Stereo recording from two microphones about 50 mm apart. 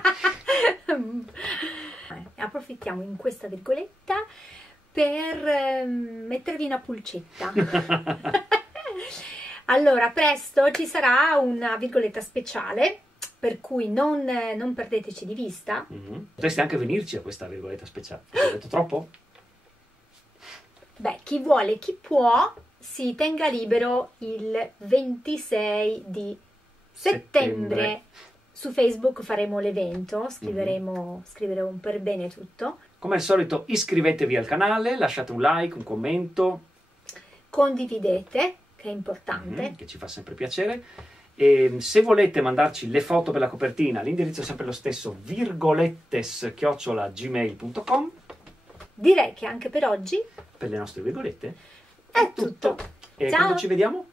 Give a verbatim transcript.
Approfittiamo in questa virgoletta per eh, mettervi una pulcetta. Allora, presto ci sarà una virgoletta speciale, per cui non, eh, non perdeteci di vista. Mm-hmm. Potreste anche venirci a questa virgoletta speciale. Ho detto troppo? Beh, chi vuole, chi può, si tenga libero il ventisei di settembre. settembre. Su Facebook faremo l'evento, scriveremo, mm-hmm. scriveremo per bene tutto. Come al solito iscrivetevi al canale, lasciate un like, un commento. Condividete, che è importante. Mm-hmm, che ci fa sempre piacere. E se volete mandarci le foto per la copertina, l'indirizzo è sempre lo stesso, virgolettes chiocciola gmail punto com. Direi che anche per oggi, per le nostre virgolette, è tutto. tutto. E Ciao. Quando ci vediamo?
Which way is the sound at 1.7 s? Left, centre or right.
Centre.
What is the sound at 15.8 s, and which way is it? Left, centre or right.
Speech, centre.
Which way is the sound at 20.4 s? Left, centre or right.
Centre.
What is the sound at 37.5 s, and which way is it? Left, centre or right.
A woman's voice, centre.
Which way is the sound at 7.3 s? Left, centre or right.
Centre.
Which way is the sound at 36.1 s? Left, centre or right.
Centre.